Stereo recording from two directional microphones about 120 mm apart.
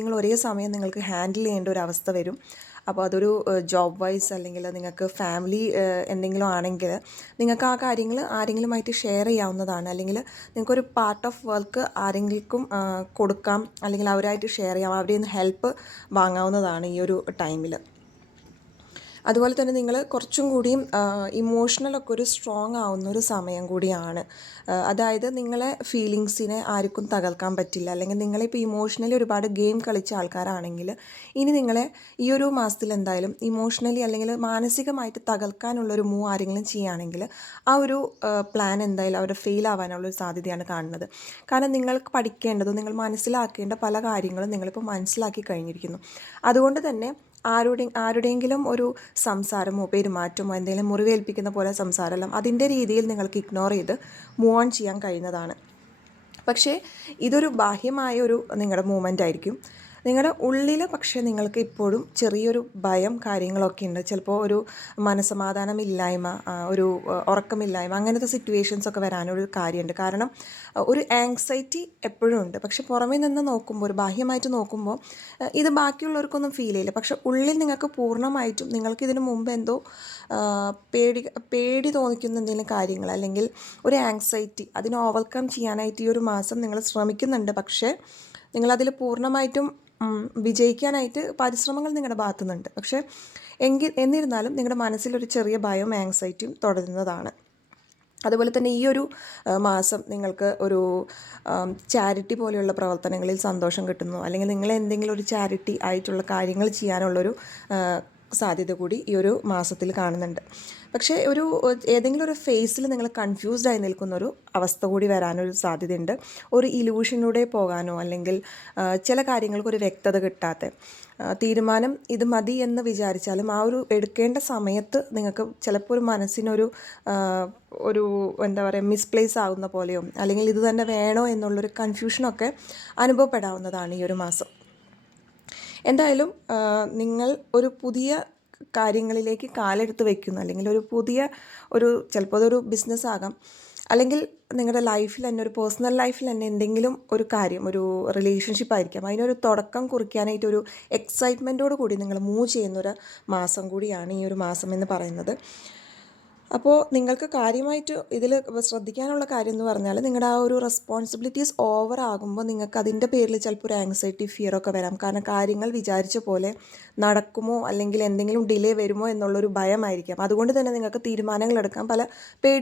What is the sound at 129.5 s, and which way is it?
A woman's voice, 20° left (ahead or behind).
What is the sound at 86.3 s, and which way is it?
Speech, 30° left (ahead or behind).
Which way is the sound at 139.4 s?
10° left (ahead or behind).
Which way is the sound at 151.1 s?
25° left (ahead or behind).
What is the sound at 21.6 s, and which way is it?
Speech, 35° left (ahead or behind).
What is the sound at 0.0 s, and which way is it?
A woman's voice, 20° left (ahead or behind).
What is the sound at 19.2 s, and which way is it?
Speech, 35° left (ahead or behind).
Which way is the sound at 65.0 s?
20° left (ahead or behind).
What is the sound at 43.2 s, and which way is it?
A woman's voice, 25° left (ahead or behind).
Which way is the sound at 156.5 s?
45° left (ahead or behind).